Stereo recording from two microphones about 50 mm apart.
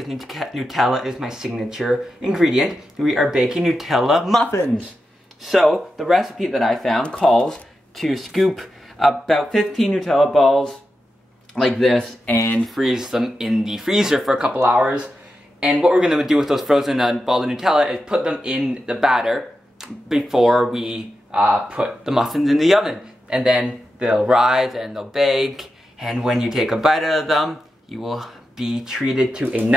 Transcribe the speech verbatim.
Nutella is my signature ingredient. We are baking Nutella muffins. So, the recipe that I found calls to scoop about fifteen Nutella balls like this and freeze them in the freezer for a couple hours. And what we're going to do with those frozen uh, balls of Nutella is put them in the batter before we uh, put the muffins in the oven. And then they'll rise and they'll bake, and when you take a bite out of them, you will be treated to a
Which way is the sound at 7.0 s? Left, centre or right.
Centre.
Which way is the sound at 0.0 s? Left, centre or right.
Centre.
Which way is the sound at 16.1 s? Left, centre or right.
Centre.